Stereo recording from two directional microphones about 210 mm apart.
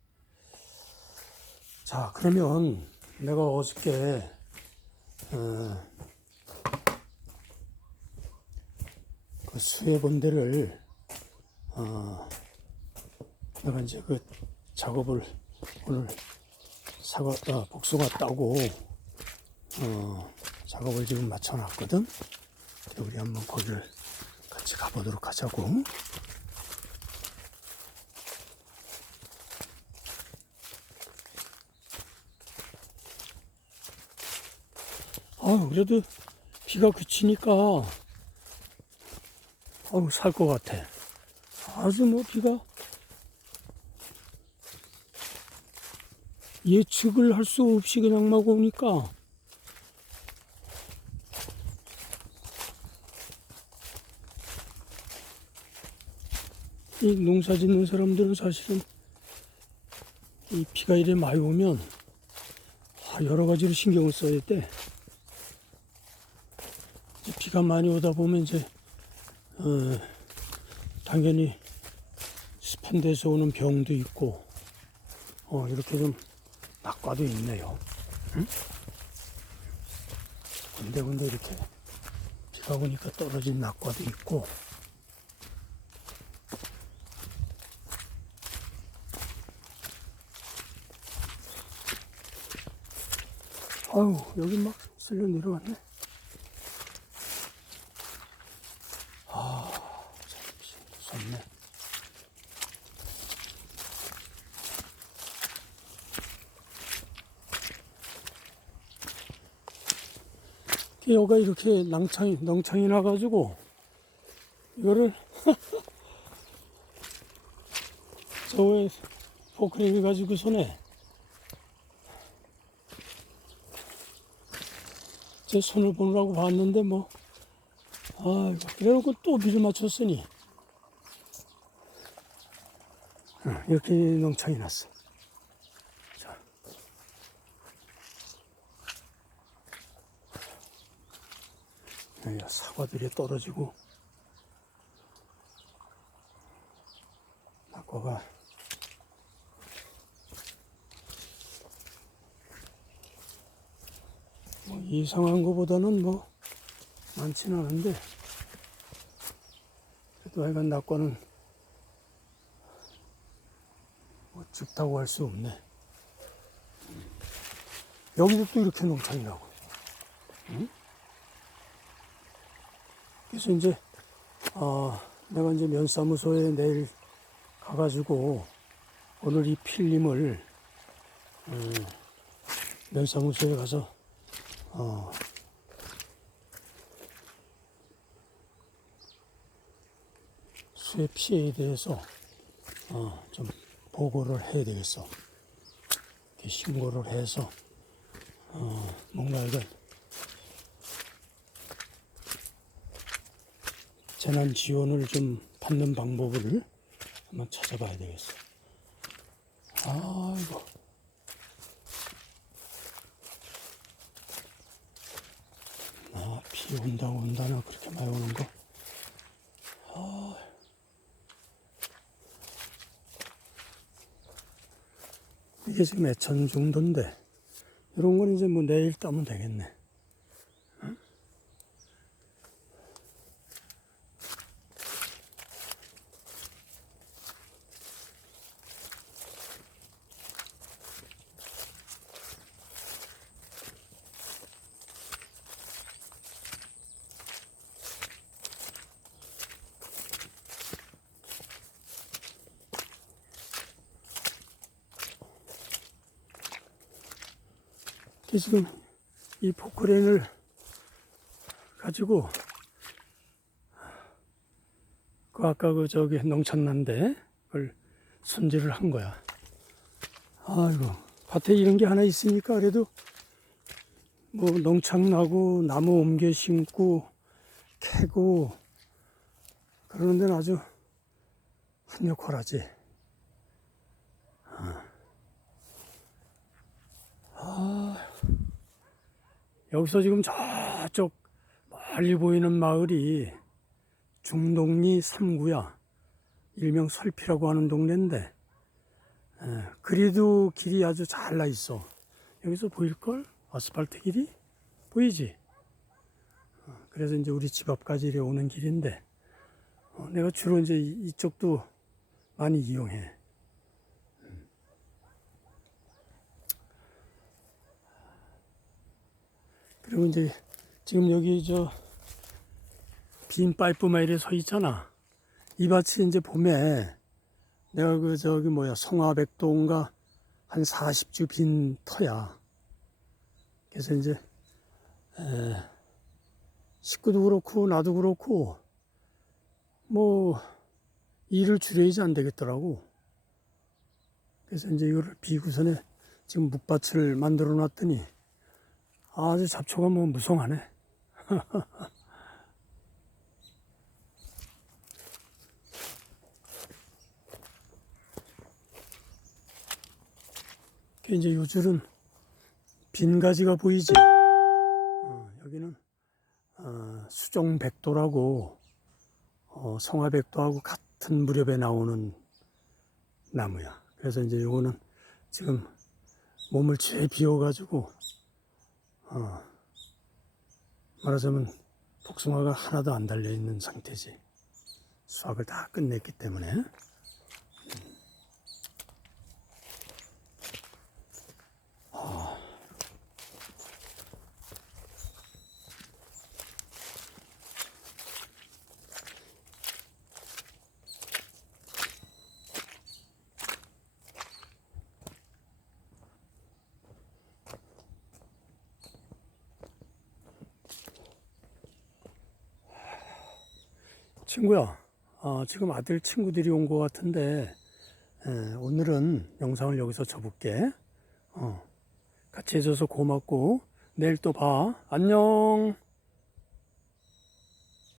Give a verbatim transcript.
자, 그러면 내가 어저께 어, 그 수해본대를 어, 내가 이제 그 작업을 오늘 사과, 아, 복숭아 따고 어, 작업을 지금 맞춰놨거든. 우리 한번 거기를 같이 가보도록 하자고. 아, 그래도 비가 그치니까 아우 살 것 같아. 아주 뭐 비가 예측을 할 수 없이 그냥 막 오니까 이 농사 짓는 사람들은 사실은 이 비가 이래 많이 오면 여러 가지로 신경을 써야 돼. 비가 많이 오다 보면 이제 어, 당연히 습한 데서 오는 병도 있고 어, 이렇게 좀 낙과도 있네요. 응? 군데군데 이렇게 비가 오니까 떨어진 낙과도 있고. 아유, 여기 막 쓸려 내려왔네. 아, 참 무섭네. 여기가 이렇게 낭창이, 넝창이 나가지고, 이거를, 저에 포크레인 가지고 손에, 제 손을 보느라고 봤는데, 뭐, 아이고, 그래놓고 또 비를 맞췄으니, 이렇게 넝창이 났어. 자. 사과들이 떨어지고, 낙과가 뭐 이상한 것보다는 뭐 많지는 않은데, 그래도 하여간 낙과는 뭐 줍다고 할 수 없네. 여기도 또 이렇게 농창이 나고. 응? 그래서 이제, 어, 내가 이제 면사무소에 내일 가가지고, 오늘 이 필름을, 음, 면사무소에 가서, 어, 수해 피해에 대해서, 어, 좀 보고를 해야 되겠어. 이렇게 신고를 해서, 어, 뭔가 이건, 재난 지원을 좀 받는 방법을 한번 찾아봐야 되겠어. 아이고. 아, 비 온다, 온다나 그렇게 많이 오는 거. 아. 이게 지금 애천 정도인데, 이런 건 이제 뭐 내일 따면 되겠네. 응? 지금 이 포크레인을 가지고 그 아까 그 저기 농천난데 그걸 손질을 한 거야. 아이고, 밭에 이런 게 하나 있으니까 그래도 뭐 농창 나고 나무 옮겨 심고 캐고 그러는 데는 아주 한몫하지. 아, 여기서 지금 저쪽 멀리 보이는 마을이 중동리 삼 구야. 일명 설피라고 하는 동네인데, 에, 그래도 길이 아주 잘 나 있어. 여기서 보일걸? 아스팔트 길이? 보이지? 어, 그래서 이제 우리 집 앞까지 이렇게 오는 길인데, 어, 내가 주로 이제 이쪽도 많이 이용해. 그리고 이제 지금 여기 저 빈 파이프만 이렇게 서 있잖아. 이 밭이 이제 봄에 내가 그 저기 뭐야 송화백도인가 한 사십 주 빈 터야. 그래서 이제 에, 식구도 그렇고 나도 그렇고 뭐 일을 줄여야지 안 되겠더라고. 그래서 이제 이거를 비구선에 지금 묵밭을 만들어 놨더니 아주 잡초가 뭐 무성하네. 이제 요 줄은 빈 가지가 보이지? 어, 여기는 어, 수종백도라고 어, 송화백도하고 같은 무렵에 나오는 나무야. 그래서 이제 요거는 지금 몸을 죄 비워가지고 어, 말하자면 복숭아가 하나도 안 달려있는 상태지. 수확을 다 끝냈기 때문에. 음. 어. 친구야, 어, 지금 아들 친구들이 온 것 같은데 에, 오늘은 영상을 여기서 접을게. 어, 같이 해줘서 고맙고 내일 또 봐. 안녕.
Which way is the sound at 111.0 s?
20° left (ahead or behind).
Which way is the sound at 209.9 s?
20° left (ahead or behind).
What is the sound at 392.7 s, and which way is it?
Walk, centre (ahead or behind).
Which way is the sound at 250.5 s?
Centre (ahead or behind).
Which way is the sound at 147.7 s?
15° left (ahead or behind).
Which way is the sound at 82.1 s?
Centre (ahead or behind).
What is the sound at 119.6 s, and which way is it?
Speech, 25° left (ahead or behind).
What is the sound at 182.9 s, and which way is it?
Speech, 20° left (ahead or behind).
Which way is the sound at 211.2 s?
10° left (ahead or behind).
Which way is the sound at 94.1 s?
20° left (ahead or behind).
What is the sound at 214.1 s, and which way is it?
Walk, 10° left (ahead or behind).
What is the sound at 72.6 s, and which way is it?
Speech, 30° left (ahead or behind).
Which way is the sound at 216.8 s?
30° left (ahead or behind).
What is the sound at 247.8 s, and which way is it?
Walk, centre (ahead or behind).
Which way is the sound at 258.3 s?
20° left (ahead or behind).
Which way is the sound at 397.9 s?
5° left (ahead or behind).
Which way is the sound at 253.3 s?
Centre (ahead or behind).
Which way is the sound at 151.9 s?
15° left (ahead or behind).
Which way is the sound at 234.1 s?
15° left (ahead or behind).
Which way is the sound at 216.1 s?
30° left (ahead or behind).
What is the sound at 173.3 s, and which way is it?
Speech, 10° left (ahead or behind).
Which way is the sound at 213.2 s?
5° right (ahead or behind).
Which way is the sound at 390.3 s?
5° left (ahead or behind).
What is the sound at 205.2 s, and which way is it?
Speech, 25° left (ahead or behind).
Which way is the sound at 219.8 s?
25° left (ahead or behind).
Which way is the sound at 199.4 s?
Centre (ahead or behind).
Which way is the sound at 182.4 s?
10° left (ahead or behind).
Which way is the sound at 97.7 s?
Centre (ahead or behind).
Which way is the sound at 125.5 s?
25° left (ahead or behind).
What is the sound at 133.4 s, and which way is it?
Speech, 10° left (ahead or behind).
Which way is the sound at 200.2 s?
10° left (ahead or behind).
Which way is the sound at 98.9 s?
15° left (ahead or behind).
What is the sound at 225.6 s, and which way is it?
A man's voice, 15° left (ahead or behind).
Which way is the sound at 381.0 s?
15° left (ahead or behind).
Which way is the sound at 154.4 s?
25° left (ahead or behind).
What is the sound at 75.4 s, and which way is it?
Speech, 15° left (ahead or behind).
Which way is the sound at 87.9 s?
5° left (ahead or behind).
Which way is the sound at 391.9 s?
20° left (ahead or behind).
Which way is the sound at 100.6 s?
20° left (ahead or behind).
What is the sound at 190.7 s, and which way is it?
Speech, 20° left (ahead or behind).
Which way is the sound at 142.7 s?
10° left (ahead or behind).